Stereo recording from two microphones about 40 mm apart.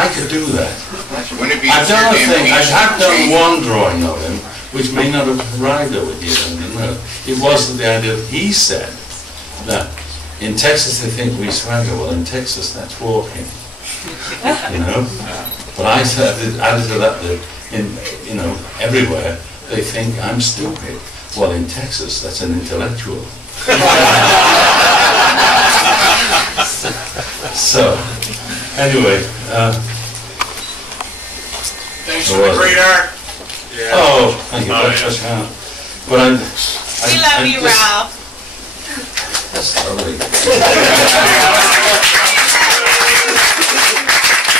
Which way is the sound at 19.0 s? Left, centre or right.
Centre.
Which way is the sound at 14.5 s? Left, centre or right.
Centre.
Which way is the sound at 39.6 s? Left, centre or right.
Centre.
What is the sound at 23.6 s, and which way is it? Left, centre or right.
Speech, centre.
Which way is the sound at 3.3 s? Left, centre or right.
Centre.